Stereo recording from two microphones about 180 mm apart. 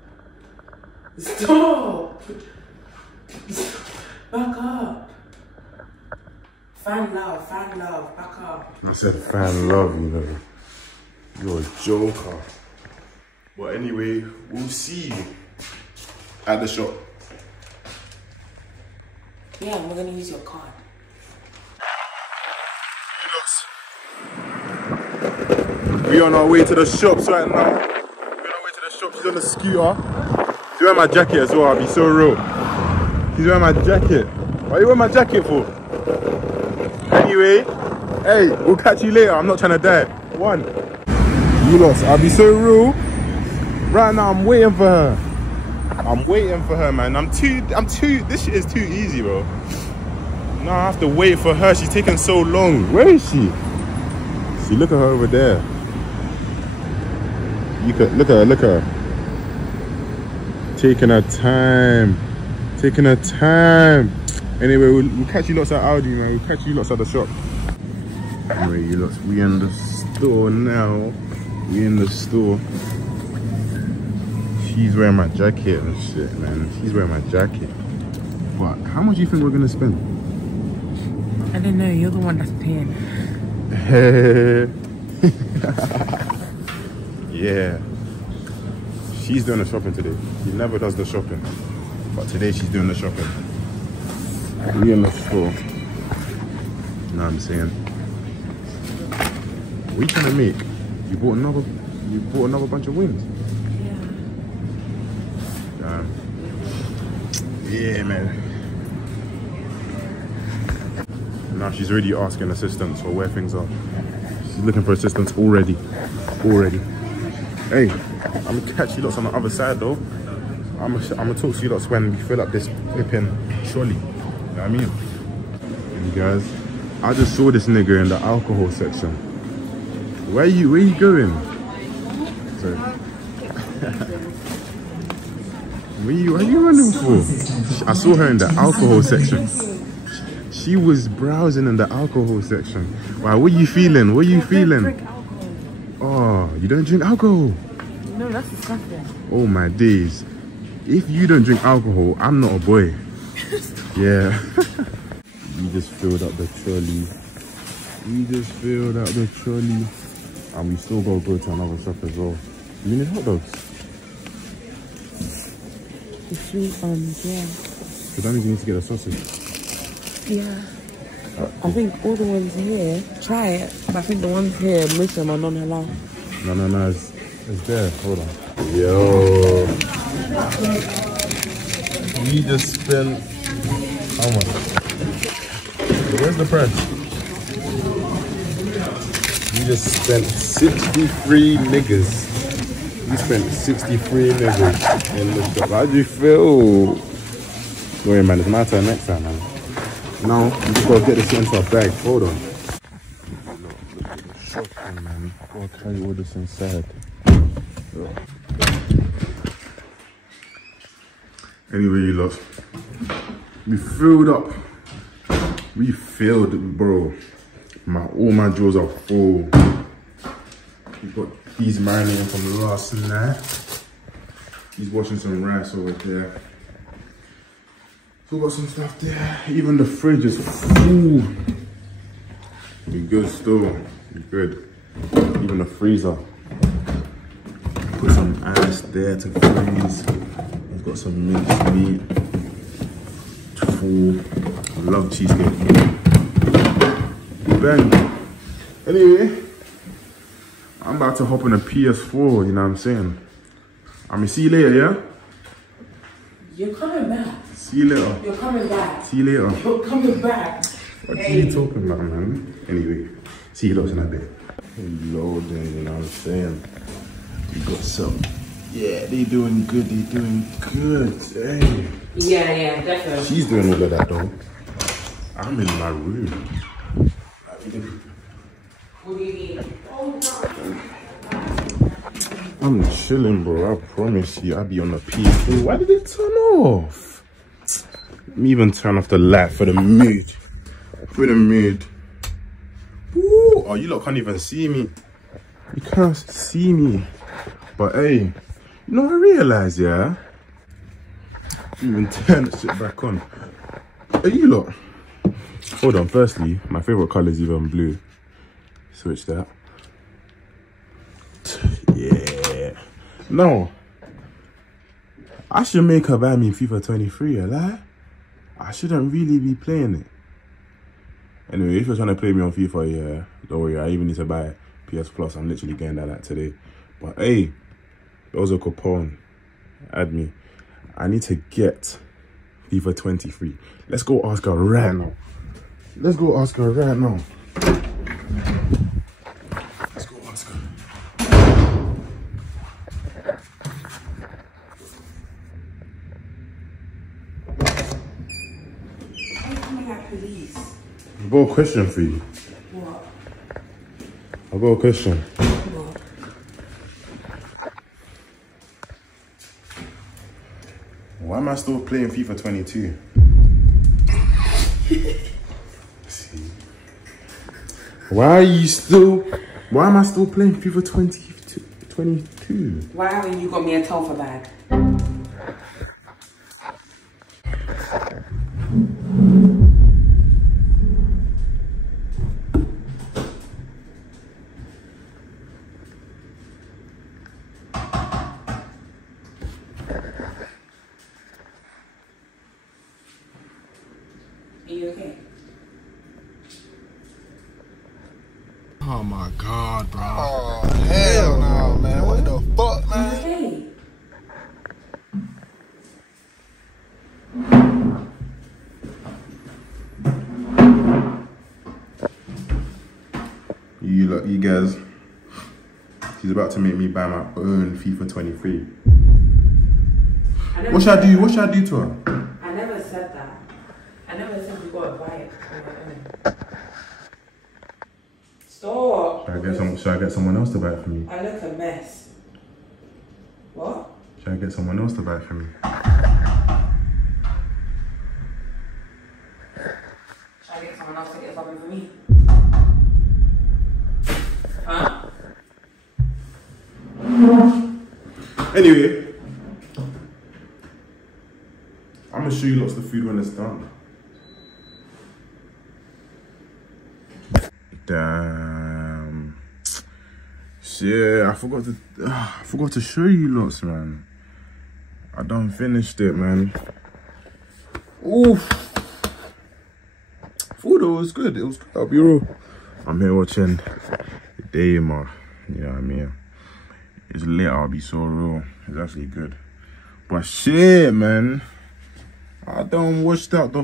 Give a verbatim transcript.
Stop! Back up. Fan love, fan love, back up. I said fan love, you know. You're a joker. But anyway, we'll see you at the shop. Yeah, we're gonna use your card. We're on our way to the shops right now. We're on our way to the shops. He's on the scooter. He's wearing my jacket as well, I'll be so real. He's wearing my jacket. What are you wearing my jacket for? Anyway, hey, we'll catch you later. I'm not trying to die. One. You lost. I'll be so real. Right now, I'm waiting for her. I'm waiting for her, man. I'm too, I'm too, this shit is too easy, bro. No, I have to wait for her. She's taking so long. Where is she? See, look at her over there. You could, look at her, look at her. Taking her time. Taking her time. Anyway, we'll, we'll catch you lots at Audi, man. We'll catch you lots at the shop. Anyway, you lots, we in the store now. We in the store. She's wearing my jacket and shit, man. She's wearing my jacket. But how much do you think we're gonna spend? I don't know. You're the one that's paying. Yeah. She's doing the shopping today. She never does the shopping. But today she's doing the shopping. We in the store. You know what I'm saying? What are you trying to make? You bought another you bought another bunch of wings? Yeah. Damn. Yeah, man. Now she's already asking assistance for where things are. She's looking for assistance already. Already. Hey, I'm gonna catch you lots on the other side though. I'm gonna, I'm gonna talk to you lots when we fill up this flipping trolley. You know what I mean? And guys, I just saw this nigga in the alcohol section. Where are you, where are you going? Sorry. Where are you, what are you running for? I saw her in the alcohol section. She was browsing in the alcohol section. Wow, what are you feeling? What are you feeling? Oh, you don't drink alcohol? No, that's disgusting. Oh my days. If you don't drink alcohol, I'm not a boy. Yeah. We just filled up the trolley. We just filled up the trolley. And we still gotta go to another shop as well. You need hot dogs? If you, um, yeah. So that means you need to get a sausage. Yeah. Right, cool. I think all the ones here, try it. But I think the ones here, most of them are non-halal. No, no, no, it's, it's there. Hold on. Yo. We just spent, how much? Where's the price? We just spent sixty-three niggas. We spent sixty-three niggas in the shop. How do you feel? Don't worry, man. It's my turn next time, man. Now, we just gotta get this into our bag. Hold on. Look, look at the shopping, man. Gotta carry all this inside. Look. Anyway, you lot. We filled up. We filled, bro. My all my drawers are full. We got these marinating from last night. He's washing some rice over there. We got some stuff there. Even the fridge is full. We good still. We good. Even the freezer. Put some ice there to freeze. We've got some minced meat. Full. I love cheesecake. Bang. Anyway, I'm about to hop on a P S four, you know what I'm saying? I'm gonna see you later, yeah? You're coming back. See you later. You're coming back. See you later. You're coming back. What hey. are you talking about, man? Anyway, see you later in a bit. Hello, then, you know what I'm saying? You got some. Yeah, they doing good. They doing good. Hey. Yeah, yeah, definitely. She's doing all of that, though. I'm in my room. What do you mean? Oh, no. I'm chilling, bro. I promise you, I'll be on the P C. Why did it turn off? Let me even turn off the light for the mood. For the mood. Ooh, oh, you lot can't even see me. You can't see me. But hey, you know what I realized, yeah? Even turn the shit back on. Hey, you lot. Hold on, firstly, my favorite color is even blue. Switch that. Yeah. No. I should make her buy me FIFA twenty-three, a lie? I shouldn't really be playing it. Anyway, if you're trying to play me on FIFA, yeah, don't worry, I even need to buy P S Plus. I'm literally getting that like today. But hey, those are Capone. Add me. I need to get FIFA twenty-three. Let's go ask her right now. Let's go ask her right now. Let's go ask her. Why are you coming at police? I've got a question for you. What? I've got a question. What? Why am I still playing FIFA twenty-two? See. Why are you still... Why am I still playing FIFA twenty-two? Why haven't you got me a Telfa bag? Are you okay? Oh my God, bro. Oh, hell no, man. What the fuck, man? Okay. You look, you guys, she's about to make me buy my own FIFA twenty-three. What should I do? What should I do to her? I never said that. I never said you gotta buy it. Stop. Should I get some? Should I get someone else to buy it for me? I look a mess. What? Should I get someone else to buy it for me? Should I get someone else to get something for me? Huh? Anyway, I'm gonna show you lots of the food when it's done. Damn. Shit, I forgot to uh, I forgot to show you lots, man. I done finished it, man. Oof. Food, it was good. It was good. I'll be real. I'm here watching the Daymar. You know what I mean? It's lit, I'll be so real. It's actually good. But shit, man. I done washed out the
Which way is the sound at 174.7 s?
5° right (ahead or behind).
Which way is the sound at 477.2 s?
Centre (ahead or behind).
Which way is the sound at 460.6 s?
Centre (ahead or behind).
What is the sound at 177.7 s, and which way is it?
Speech, 5° right (ahead or behind).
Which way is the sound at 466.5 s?
35° right (ahead or behind).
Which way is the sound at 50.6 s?
Centre (ahead or behind).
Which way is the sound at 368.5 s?
5° right (ahead or behind).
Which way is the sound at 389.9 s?
40° right (ahead or behind).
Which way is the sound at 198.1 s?
5° right (ahead or behind).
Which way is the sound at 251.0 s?
Centre (ahead or behind).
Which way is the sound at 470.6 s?
Centre (ahead or behind).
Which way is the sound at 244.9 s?
Centre (ahead or behind).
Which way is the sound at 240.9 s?
Centre (ahead or behind).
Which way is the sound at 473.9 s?
40° right (ahead or behind).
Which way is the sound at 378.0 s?
35° right (ahead or behind).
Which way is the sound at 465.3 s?
Centre (ahead or behind).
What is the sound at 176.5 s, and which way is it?
A woman's voice, 20° right (ahead or behind).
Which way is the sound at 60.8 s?
Centre (ahead or behind).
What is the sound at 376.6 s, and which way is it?
Dog, centre (ahead or behind).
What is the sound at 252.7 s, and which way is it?
Speech, centre (ahead or behind).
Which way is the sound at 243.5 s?
Centre (ahead or behind).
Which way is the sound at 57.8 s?
Centre (ahead or behind).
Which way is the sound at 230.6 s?
Centre (ahead or behind).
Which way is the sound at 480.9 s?
Centre (ahead or behind).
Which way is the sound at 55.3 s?
5° right (ahead or behind).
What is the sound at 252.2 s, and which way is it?
Speech, 15° left (ahead or behind).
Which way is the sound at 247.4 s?
Centre (ahead or behind).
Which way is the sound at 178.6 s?
5° right (ahead or behind).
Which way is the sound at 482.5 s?
Centre (ahead or behind).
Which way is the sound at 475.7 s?
5° left (ahead or behind).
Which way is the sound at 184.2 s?
5° right (ahead or behind).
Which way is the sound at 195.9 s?
5° right (ahead or behind).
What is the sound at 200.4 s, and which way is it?
Speech, 5° right (ahead or behind).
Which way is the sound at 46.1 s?
Centre (ahead or behind).